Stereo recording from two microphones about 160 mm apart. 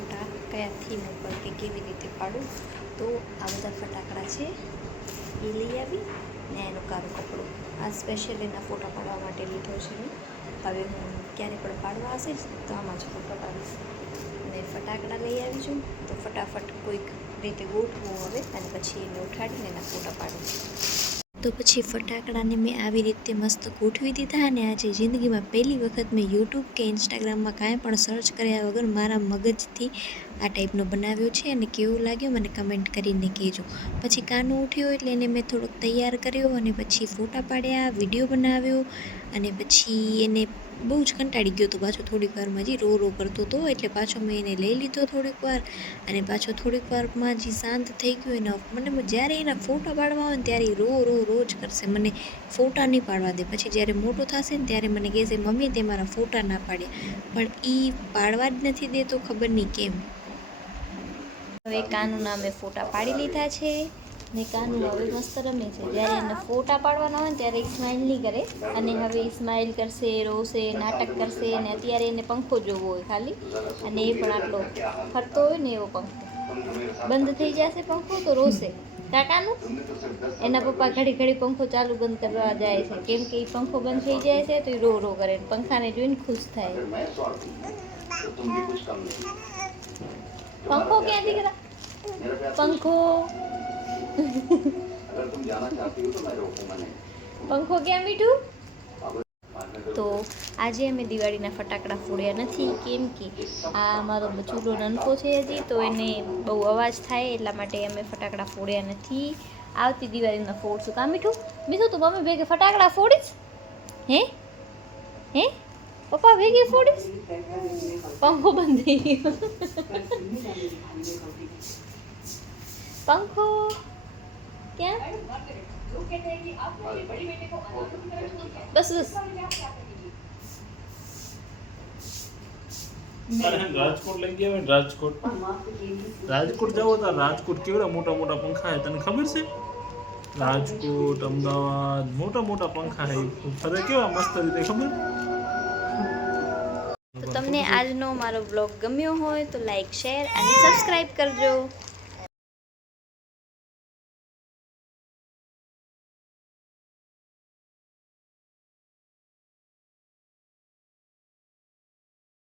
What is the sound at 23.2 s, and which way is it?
Speech, 50° left (ahead or behind).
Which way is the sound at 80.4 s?
40° right (ahead or behind).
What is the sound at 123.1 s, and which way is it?
A woman's voice, 40° right (ahead or behind).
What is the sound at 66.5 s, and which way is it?
Speech, 20° right (ahead or behind).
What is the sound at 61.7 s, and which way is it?
Speech, centre (ahead or behind).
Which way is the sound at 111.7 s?
30° right (ahead or behind).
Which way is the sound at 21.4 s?
65° left (ahead or behind).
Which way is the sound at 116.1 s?
45° right (ahead or behind).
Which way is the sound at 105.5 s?
5° right (ahead or behind).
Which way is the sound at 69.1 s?
35° right (ahead or behind).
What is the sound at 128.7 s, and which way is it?
A woman's voice, 45° right (ahead or behind).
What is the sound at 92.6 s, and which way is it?
A woman's voice, 35° right (ahead or behind).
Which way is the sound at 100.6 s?
Centre (ahead or behind).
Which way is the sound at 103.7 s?
35° right (ahead or behind).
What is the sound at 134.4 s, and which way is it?
Speech, 50° left (ahead or behind).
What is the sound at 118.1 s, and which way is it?
A woman's voice, 40° right (ahead or behind).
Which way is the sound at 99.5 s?
Centre (ahead or behind).